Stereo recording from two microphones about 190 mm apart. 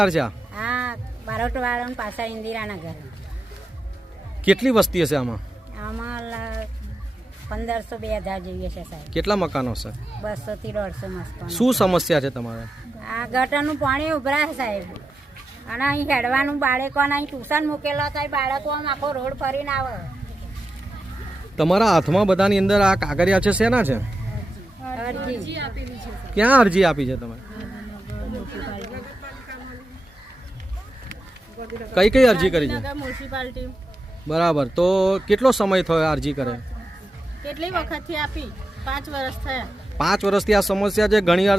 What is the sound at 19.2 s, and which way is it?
A woman's voice, 10° right (ahead or behind).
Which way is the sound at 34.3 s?
Centre (ahead or behind).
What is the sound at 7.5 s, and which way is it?
A woman's voice, 10° right (ahead or behind).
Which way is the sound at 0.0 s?
5° right (ahead or behind).